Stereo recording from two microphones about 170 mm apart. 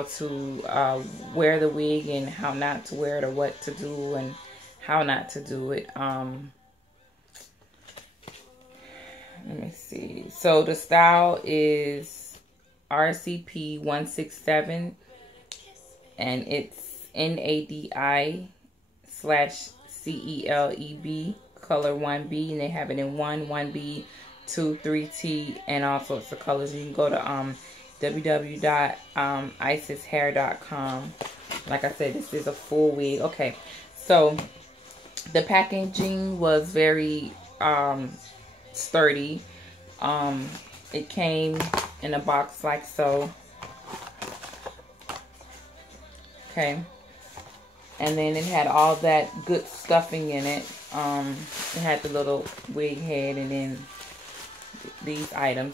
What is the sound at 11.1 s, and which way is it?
Speech, 5° left (ahead or behind).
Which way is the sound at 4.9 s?
5° left (ahead or behind).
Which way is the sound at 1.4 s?
5° left (ahead or behind).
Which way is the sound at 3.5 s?
35° left (ahead or behind).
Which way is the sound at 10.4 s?
20° right (ahead or behind).